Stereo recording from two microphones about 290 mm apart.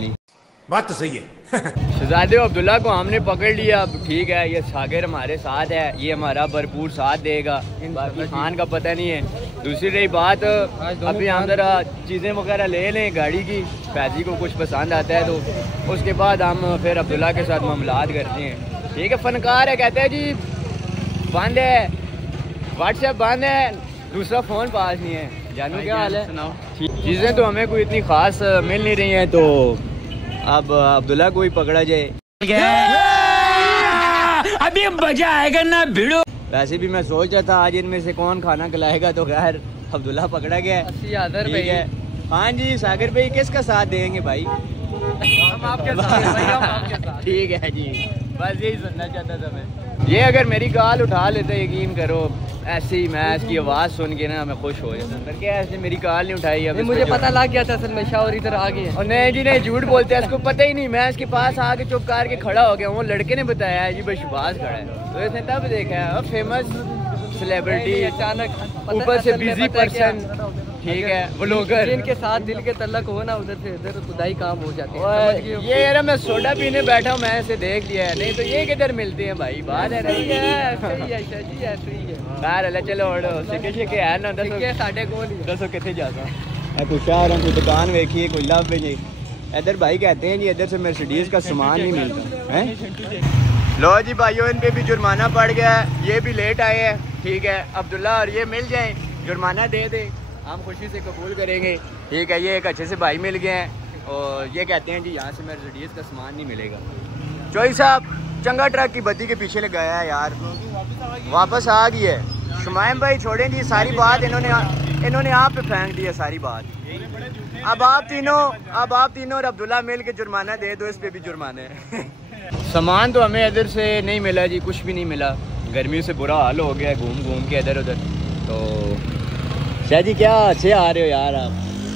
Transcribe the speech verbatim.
बात तो सही है। शहजादे अब्दुल्ला को हमने पकड़ लिया, अब ठीक है, ये शागिर हमारे साथ है, ये हमारा भरपूर साथ देगा, बाकी खान का पता नहीं है। दूसरी रही बात, अभी हम जरा चीज़ें वगैरह ले लें गाड़ी की, फैजी को कुछ पसंद आता है तो उसके बाद हम फिर अब्दुल्ला के साथ मामलात करते हैं। ठीक है, फनकार है, कहते हैं जी बंद है, व्हाट्सएप बंद है, दूसरा फ़ोन पास नहीं है। जानू क्या हाल है? सुनाओ। चीज़ें तो हमें कोई इतनी ख़ास मिल नहीं रही हैं, तो अब अब्दुल्ला को ही पकड़ा जाए। अभी मजा आएगा ना भिड़ो। वैसे भी मैं सोच रहा था आज इनमें से कौन खाना खिलाएगा, तो खैर अब्दुल्ला पकड़ा गया है। ठीक है, हाँ जी सागर भाई किसका साथ देंगे भाई? हम आपके साथ। ठीक है जी, बस यही सुनना चाहता था मैं। ये अगर मेरी गाल उठा लेते, यकीन करो ऐसे ही मैं इसकी आवाज़ सुन के ना मैं खुश हो जाता। सर क्या ऐसे मेरी गाल नहीं उठाई है? मुझे पता लग गया था असल में शाह इधर आ गई है। और नहीं जी नहीं, झूठ बोलते हैं, इसको पता ही नहीं। मैं इसके पास आके चुप करके खड़ा हो गया, वो लड़के ने बताया है जी भाई शहबाज खड़ा है, तो इसने तब देखा है। फेमस सेलिब्रिटी, अचानक ऊपर से बिजी पर्सन, ठीक है, व्लॉगर, जिनके साथ दिल के तल्लक हो ना, उधर से इधर खुदाई काम हो जाते हैं। ये यार मैं सोडा पीने बैठा हूँ, मैं ऐसे देख लिया है, नहीं तो ये किधर मिलते हैं भाई? बात है नहीं है, सही है जी, ऐसे ही है। बाहर अल्लाह चलो सिक्के शिक्के है ना, दसो साढ़े को दसो कितने जाता है। कुछ आ रहा हूँ, कोई दुकान वेखी, कोई लव पे जी। इधर भाई कहते हैं जी इधर से मर्सिडीज का सामान नहीं मिलता है। लो जी भाइयों, इन पे भी जुर्माना पड़ गया है, ये भी लेट आए हैं। ठीक है, अब्दुल्ला और ये मिल जाए, जुर्माना दे दे, हम खुशी से कबूल करेंगे। ठीक है, ये एक अच्छे से भाई मिल गए हैं और ये कहते हैं जी यहाँ से मर्सिडीज का सामान नहीं मिलेगा। चोई साहब चंगा ट्रक की बत्ती के पीछे लगाया है यार, वापस आ गई है। शुमाइम भाई छोड़ें जी, सारी बात इन्होंने इन्होंने आप पे फेंक दी है सारी बात। अब आप तीनों अब आप तीनों और अब्दुल्ला मिल के जुर्माना दे दो, इस पे भी जुर्माना है। सामान तो हमें इधर से नहीं मिला जी, कुछ भी नहीं मिला, गर्मियों से बुरा हाल हो गया घूम घूम के इधर उधर। तो शाह जी क्या अच्छे आ रहे हो यार आप?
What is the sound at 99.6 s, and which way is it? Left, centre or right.
Speech, right.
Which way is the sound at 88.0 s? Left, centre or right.
Centre.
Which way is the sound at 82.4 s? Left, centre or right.
Centre.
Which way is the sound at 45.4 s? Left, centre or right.
Centre.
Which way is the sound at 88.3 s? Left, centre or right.
Right.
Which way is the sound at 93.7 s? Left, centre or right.
Centre.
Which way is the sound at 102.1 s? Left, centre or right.
Centre.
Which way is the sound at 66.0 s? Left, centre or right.
Centre.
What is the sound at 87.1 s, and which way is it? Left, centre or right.
Speech, centre.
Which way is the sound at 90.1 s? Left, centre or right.
Right.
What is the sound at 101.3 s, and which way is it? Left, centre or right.
Speech, right.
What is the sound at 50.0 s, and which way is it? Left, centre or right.
Speech, centre.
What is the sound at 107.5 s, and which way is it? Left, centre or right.
Speech, centre.